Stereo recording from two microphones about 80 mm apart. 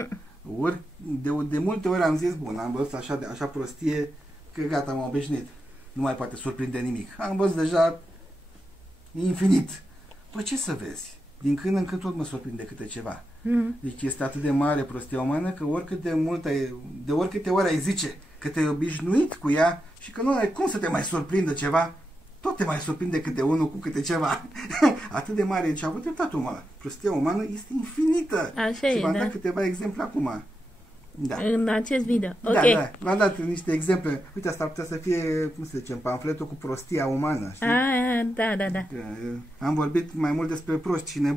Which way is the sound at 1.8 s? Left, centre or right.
Centre.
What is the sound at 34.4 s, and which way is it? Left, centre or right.
Speech, left.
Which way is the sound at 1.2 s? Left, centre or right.
Centre.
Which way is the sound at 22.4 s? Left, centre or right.
Centre.